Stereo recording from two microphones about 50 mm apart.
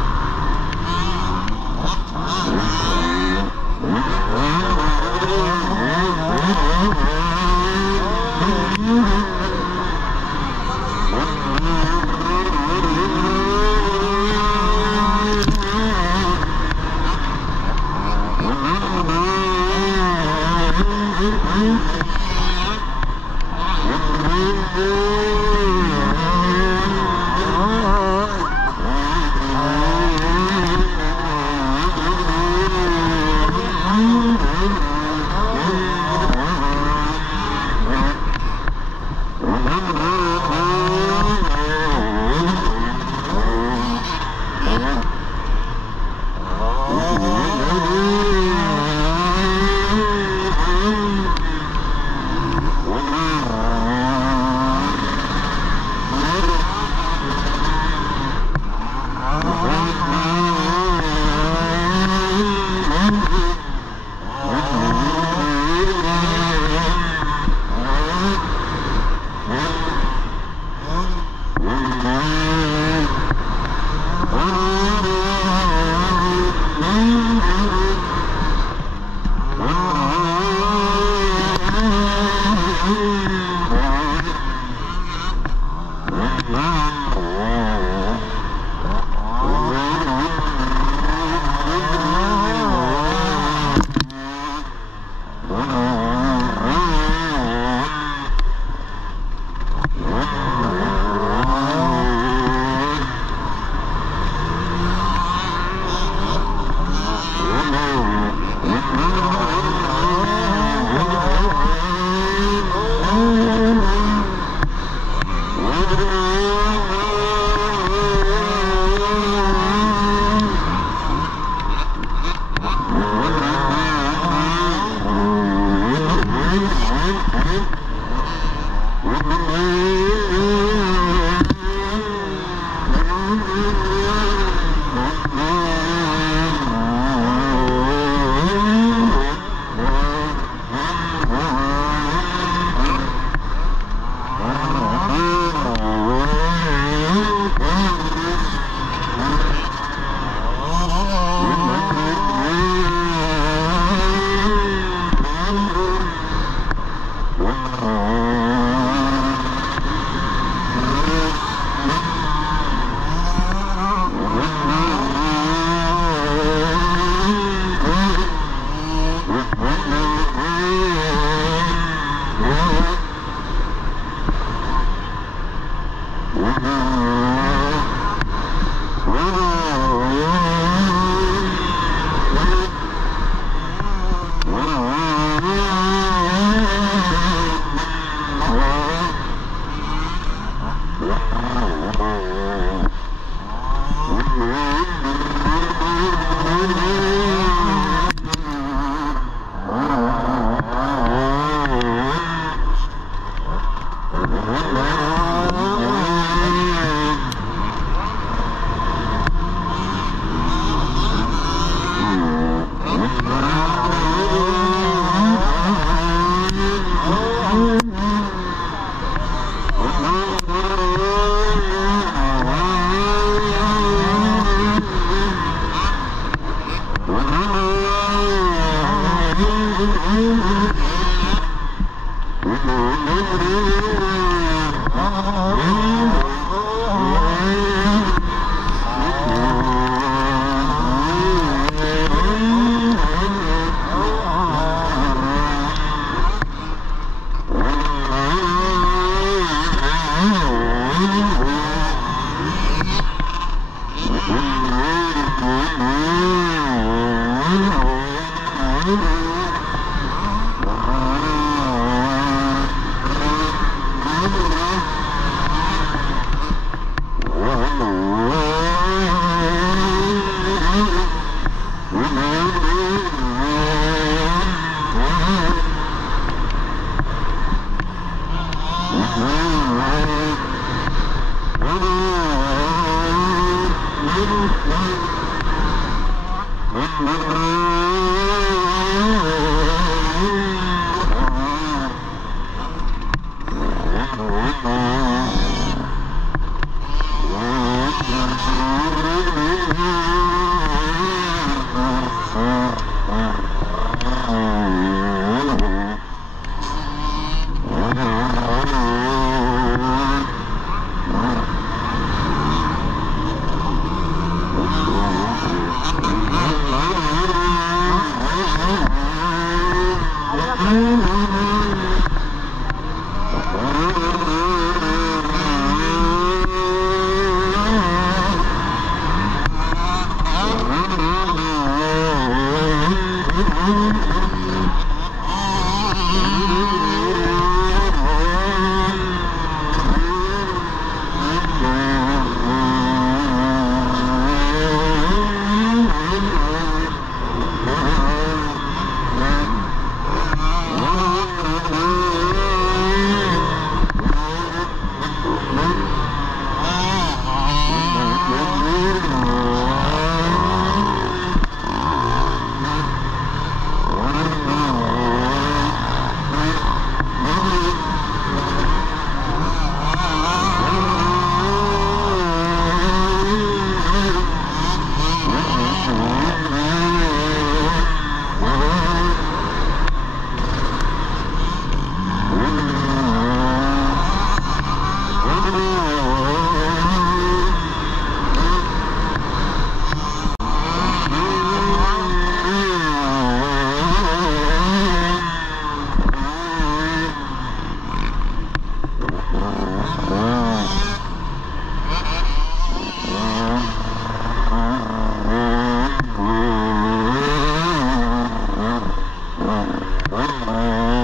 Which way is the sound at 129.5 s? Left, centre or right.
Right.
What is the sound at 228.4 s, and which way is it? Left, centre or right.
Vehicle, right.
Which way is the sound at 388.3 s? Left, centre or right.
Right.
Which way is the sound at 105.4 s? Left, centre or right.
Right.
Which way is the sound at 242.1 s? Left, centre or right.
Centre.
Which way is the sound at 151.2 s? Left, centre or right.
Right.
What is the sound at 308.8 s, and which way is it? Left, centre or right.
Chainsaw, right.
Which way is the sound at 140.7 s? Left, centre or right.
Centre.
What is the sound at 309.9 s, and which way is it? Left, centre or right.
Vehicle, right.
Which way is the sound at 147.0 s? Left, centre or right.
Centre.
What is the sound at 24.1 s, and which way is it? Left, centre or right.
Vehicle, right.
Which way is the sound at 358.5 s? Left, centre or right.
Right.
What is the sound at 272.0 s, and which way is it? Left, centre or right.
Vehicle, right.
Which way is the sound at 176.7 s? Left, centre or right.
Right.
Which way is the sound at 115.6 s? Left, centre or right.
Right.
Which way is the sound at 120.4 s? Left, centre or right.
Right.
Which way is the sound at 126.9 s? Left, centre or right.
Right.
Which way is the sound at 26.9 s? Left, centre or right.
Centre.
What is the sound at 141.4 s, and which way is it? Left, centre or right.
Vehicle, right.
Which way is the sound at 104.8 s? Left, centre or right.
Right.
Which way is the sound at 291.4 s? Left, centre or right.
Right.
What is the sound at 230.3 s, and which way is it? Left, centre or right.
Vehicle, centre.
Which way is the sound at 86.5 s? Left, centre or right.
Right.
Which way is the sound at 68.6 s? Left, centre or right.
Right.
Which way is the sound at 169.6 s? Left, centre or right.
Right.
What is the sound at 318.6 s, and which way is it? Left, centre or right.
Vehicle, centre.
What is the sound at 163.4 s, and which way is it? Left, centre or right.
Vehicle, right.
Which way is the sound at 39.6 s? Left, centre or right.
Right.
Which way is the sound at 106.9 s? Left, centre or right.
Right.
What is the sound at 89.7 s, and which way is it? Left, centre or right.
Vehicle, right.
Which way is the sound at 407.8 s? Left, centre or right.
Centre.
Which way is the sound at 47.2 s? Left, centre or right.
Right.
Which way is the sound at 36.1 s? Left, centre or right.
Right.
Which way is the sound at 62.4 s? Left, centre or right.
Centre.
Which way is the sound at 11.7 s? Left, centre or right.
Right.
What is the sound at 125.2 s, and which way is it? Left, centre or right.
Vehicle, centre.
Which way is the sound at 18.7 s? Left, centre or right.
Right.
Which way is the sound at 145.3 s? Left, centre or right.
Right.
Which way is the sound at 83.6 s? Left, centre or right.
Right.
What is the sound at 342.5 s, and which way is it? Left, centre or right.
Vehicle, right.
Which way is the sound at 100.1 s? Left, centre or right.
Centre.